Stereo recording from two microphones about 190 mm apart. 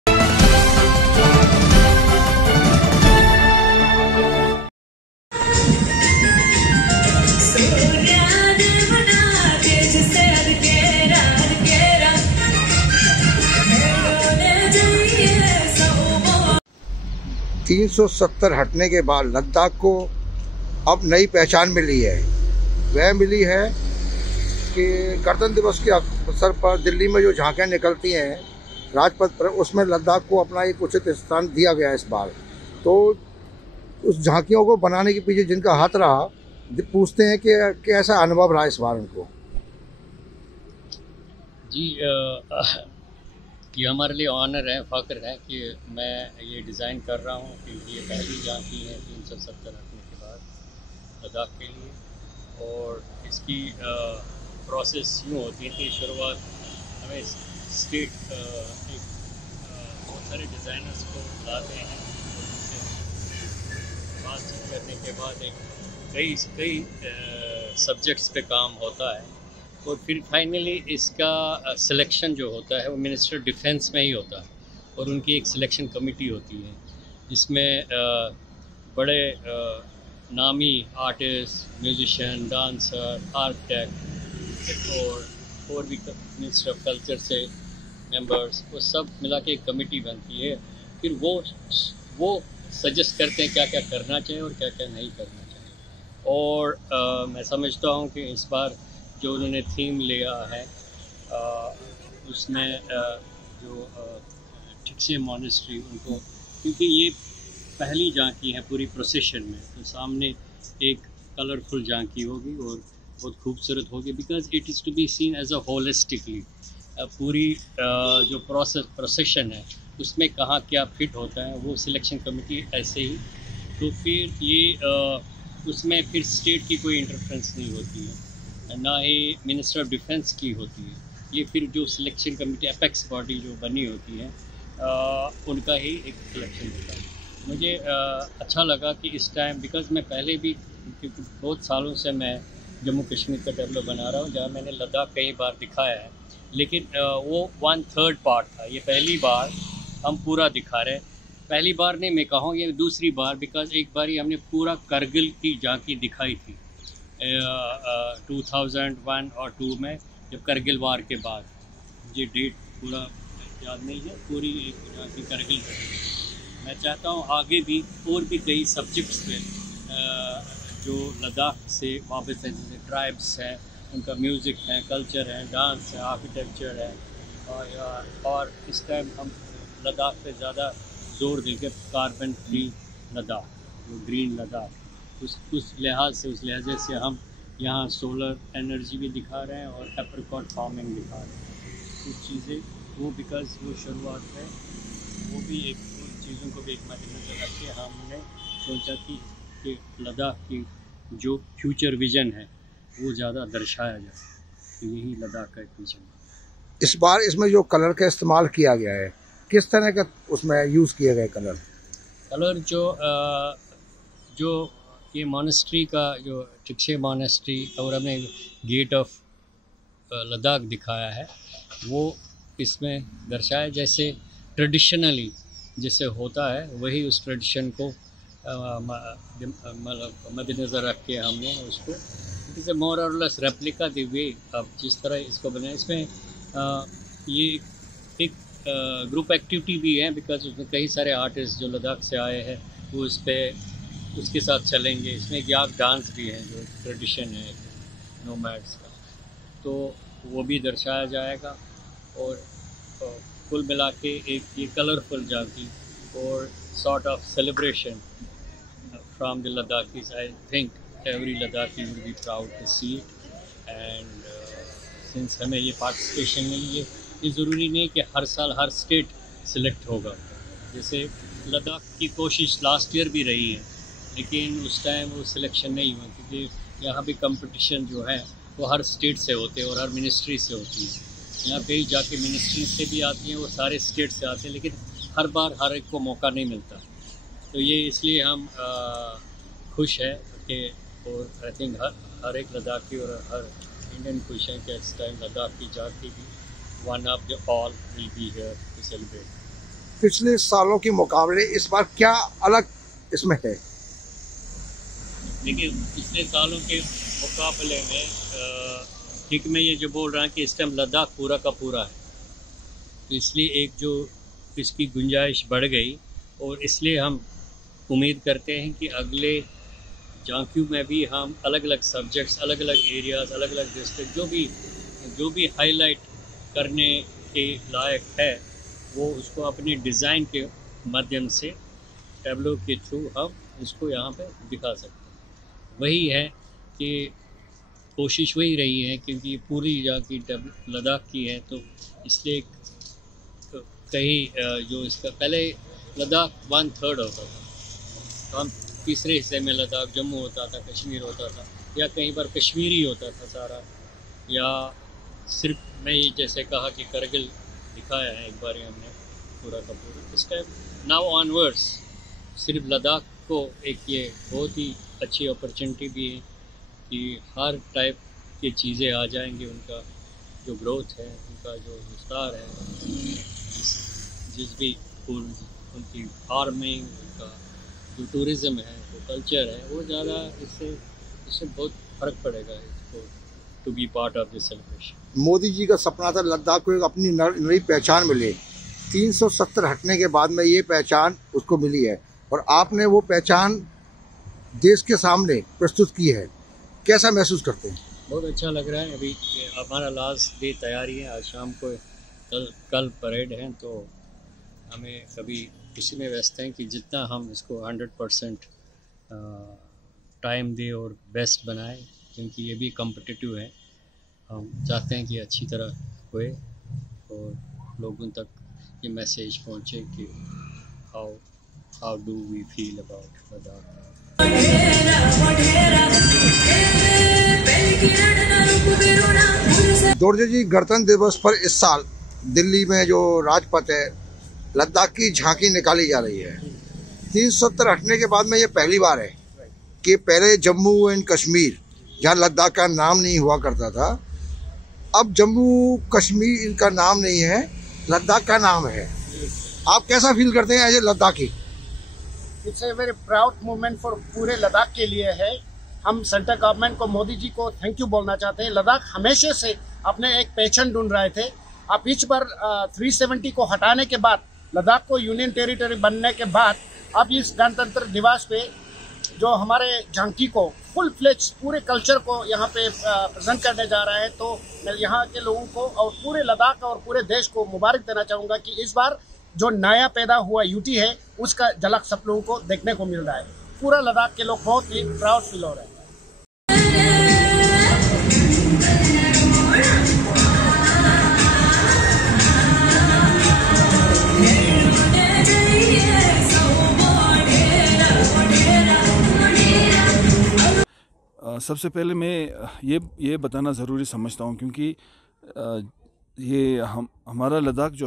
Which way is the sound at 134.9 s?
5° right (ahead or behind).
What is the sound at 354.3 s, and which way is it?
Speech, centre (ahead or behind).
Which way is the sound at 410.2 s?
10° right (ahead or behind).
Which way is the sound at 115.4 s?
10° right (ahead or behind).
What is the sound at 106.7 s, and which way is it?
A man's voice, 5° right (ahead or behind).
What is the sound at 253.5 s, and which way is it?
Speech, 5° right (ahead or behind).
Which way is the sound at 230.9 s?
5° right (ahead or behind).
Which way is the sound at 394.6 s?
5° right (ahead or behind).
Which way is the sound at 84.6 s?
55° left (ahead or behind).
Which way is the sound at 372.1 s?
Centre (ahead or behind).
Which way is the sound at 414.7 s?
10° right (ahead or behind).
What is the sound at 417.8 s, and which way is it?
Speech, 10° right (ahead or behind).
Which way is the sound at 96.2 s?
Centre (ahead or behind).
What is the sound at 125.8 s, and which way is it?
Speech, 5° right (ahead or behind).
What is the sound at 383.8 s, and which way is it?
A man's voice, centre (ahead or behind).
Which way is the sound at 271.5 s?
5° right (ahead or behind).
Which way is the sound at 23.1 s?
5° right (ahead or behind).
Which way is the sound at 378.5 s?
5° right (ahead or behind).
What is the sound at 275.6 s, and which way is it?
Speech, 25° left (ahead or behind).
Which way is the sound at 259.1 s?
5° right (ahead or behind).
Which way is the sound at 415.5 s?
10° right (ahead or behind).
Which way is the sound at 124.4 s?
5° right (ahead or behind).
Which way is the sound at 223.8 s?
5° left (ahead or behind).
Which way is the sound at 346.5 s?
10° right (ahead or behind).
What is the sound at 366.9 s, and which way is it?
Speech, centre (ahead or behind).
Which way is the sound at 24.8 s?
5° right (ahead or behind).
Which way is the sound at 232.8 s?
5° right (ahead or behind).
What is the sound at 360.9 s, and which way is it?
Speech, 5° right (ahead or behind).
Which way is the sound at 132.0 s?
5° right (ahead or behind).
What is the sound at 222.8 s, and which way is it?
Speech, centre (ahead or behind).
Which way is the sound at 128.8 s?
5° right (ahead or behind).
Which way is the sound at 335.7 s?
5° right (ahead or behind).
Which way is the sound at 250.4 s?
5° right (ahead or behind).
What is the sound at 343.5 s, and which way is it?
Speech, 5° right (ahead or behind).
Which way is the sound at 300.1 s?
5° right (ahead or behind).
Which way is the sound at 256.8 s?
5° right (ahead or behind).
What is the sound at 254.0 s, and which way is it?
Speech, 5° right (ahead or behind).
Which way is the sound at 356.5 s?
Centre (ahead or behind).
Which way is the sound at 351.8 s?
10° right (ahead or behind).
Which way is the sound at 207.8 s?
5° right (ahead or behind).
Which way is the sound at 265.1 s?
5° right (ahead or behind).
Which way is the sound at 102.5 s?
5° right (ahead or behind).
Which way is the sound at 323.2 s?
10° right (ahead or behind).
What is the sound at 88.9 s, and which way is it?
Speech, centre (ahead or behind).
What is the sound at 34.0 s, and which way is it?
Speech, 5° right (ahead or behind).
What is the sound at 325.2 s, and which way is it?
Speech, 5° right (ahead or behind).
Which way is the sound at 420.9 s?
10° right (ahead or behind).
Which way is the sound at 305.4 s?
5° right (ahead or behind).